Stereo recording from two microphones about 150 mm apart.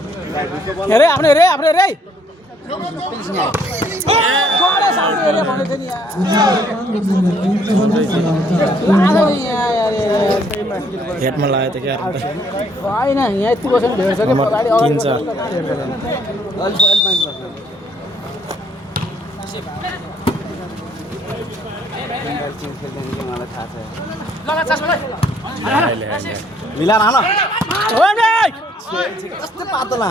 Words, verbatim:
रे आफ्नै रे आफ्नै रे गोले सामने रे भने चाहिँ यार हेडमा लाग्यो त क्या होइन यहाँ यति बस्नु भेट्छ के पछाडी तीन चार अलि अलि पाइन्छ लगा चस्मा मिला न ल कस्तो पातला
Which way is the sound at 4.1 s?
45° right (ahead or behind).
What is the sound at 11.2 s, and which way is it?
A man's voice, 80° right.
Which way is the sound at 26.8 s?
25° left (ahead or behind).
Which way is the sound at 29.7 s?
25° left (ahead or behind).